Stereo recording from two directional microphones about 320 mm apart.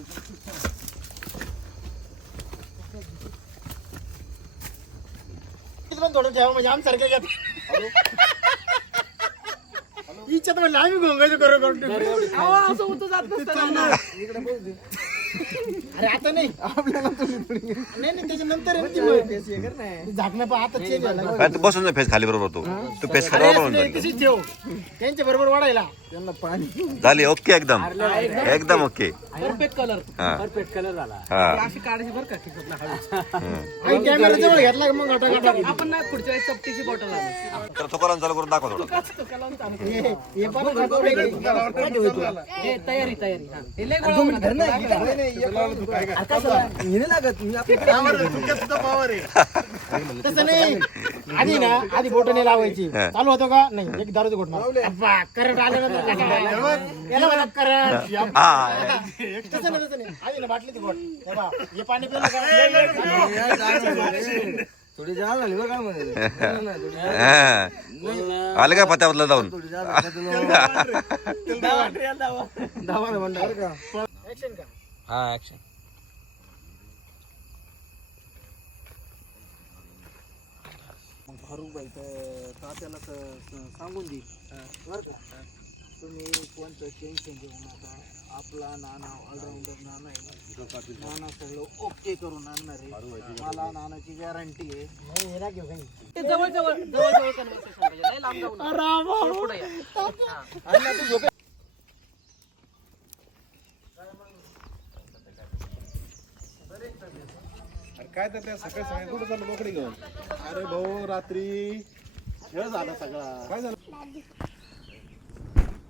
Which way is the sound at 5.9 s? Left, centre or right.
Centre.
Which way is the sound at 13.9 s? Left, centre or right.
Centre.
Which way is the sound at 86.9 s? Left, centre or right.
Centre.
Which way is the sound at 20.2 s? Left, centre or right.
Right.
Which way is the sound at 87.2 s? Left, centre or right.
Centre.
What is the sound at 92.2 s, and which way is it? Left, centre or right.
Speech, centre.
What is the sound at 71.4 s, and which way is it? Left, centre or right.
Speech, right.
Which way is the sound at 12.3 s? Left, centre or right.
Right.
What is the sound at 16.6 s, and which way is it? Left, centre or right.
Speech, centre.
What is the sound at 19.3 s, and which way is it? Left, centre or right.
Speech, centre.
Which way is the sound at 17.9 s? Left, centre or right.
Right.